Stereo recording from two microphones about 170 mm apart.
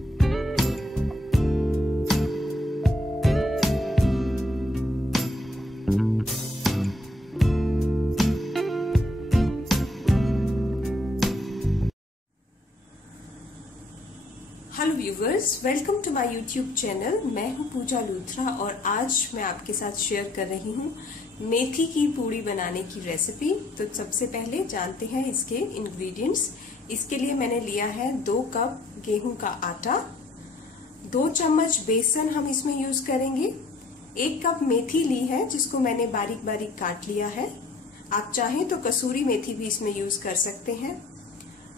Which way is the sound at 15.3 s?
55° left (ahead or behind).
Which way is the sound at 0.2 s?
Centre (ahead or behind).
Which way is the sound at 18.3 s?
50° left (ahead or behind).